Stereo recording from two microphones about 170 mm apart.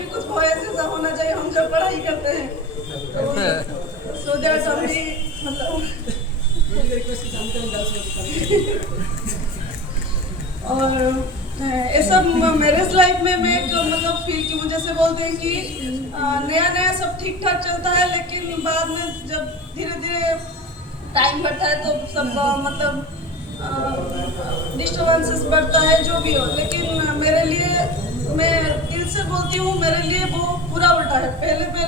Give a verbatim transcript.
कुछ हो ऐसा होना चाहिए हम जब पढ़ाई करते हैं सो दैट हम भी मतलब और ये सब मैरिज लाइफ में मैं एक मतलब फील की जैसे बोलते हैं कि नया नया सब ठीक ठाक चलता है लेकिन बाद में जब धीरे धीरे टाइम बढ़ता है तो सब मतलब डिस्टर्बेंसेस बढ़ता है जो भी हो। लेकिन मेरे लिए मैं दिल से बोलती हूँ मेरे लिए वो पूरा उल्टा है। पहले पहले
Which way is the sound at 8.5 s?
30° right (ahead or behind).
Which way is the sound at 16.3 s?
35° right (ahead or behind).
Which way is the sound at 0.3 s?
35° right (ahead or behind).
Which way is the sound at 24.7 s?
35° right (ahead or behind).